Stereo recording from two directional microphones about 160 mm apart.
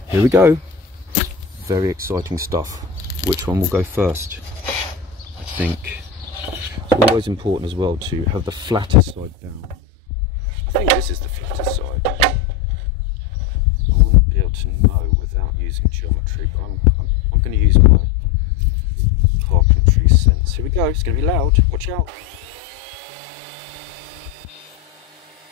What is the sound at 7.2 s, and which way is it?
Speech, 30° right (ahead or behind).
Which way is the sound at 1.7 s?
20° right (ahead or behind).